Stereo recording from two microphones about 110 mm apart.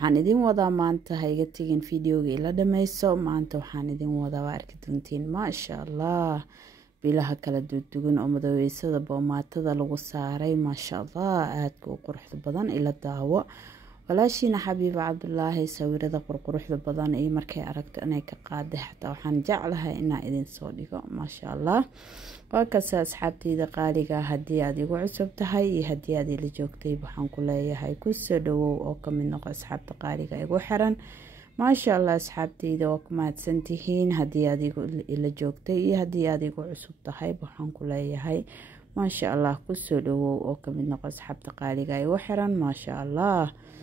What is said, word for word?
waxaan idin wadaa maanta ha iga tagin videoga ila dhameyso maanta waxaan idin wadaa waa arki doontiin ma sha Allah bilaha kala dudugan oo madaweysada boomaatada lagu saaray ma sha Allah aad ku quruxda badan ila daawo walaashina xabiiba Cabdullaahi sawirada qurquruxda badan ee markay aragto inay ka qaado xataa waxaan jeclahay inaan idin soo dhigo ma sha Allah waa ka asxaabtayda qaaliga hadii aad igu cusub tahay iyo hadii aad ila joogtay waxaan ku leeyahay ku soo dhawow oo ka mid noqo asxaabta qaaliga igu xiran ما شاء الله أصحابتي وكما تسنتهين هدي هذه إلى جوكتي هدي هذه عصب تهاي بحن كلها هاي ما شاء الله كسلوا وكم نقص حب تقالي جاي وحرا ما شاء الله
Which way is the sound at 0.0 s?
30° right (ahead or behind).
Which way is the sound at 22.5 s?
20° right (ahead or behind).